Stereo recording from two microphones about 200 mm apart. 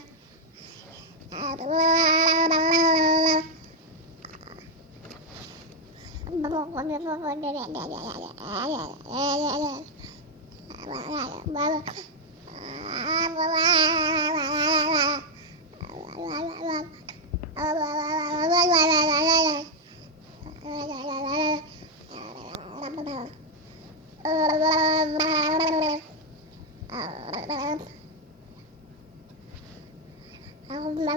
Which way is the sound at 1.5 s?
30° right (ahead or behind).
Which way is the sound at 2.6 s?
20° right (ahead or behind).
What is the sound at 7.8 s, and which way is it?
Babbling, 15° right (ahead or behind).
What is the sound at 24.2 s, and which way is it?
Babbling, 15° right (ahead or behind).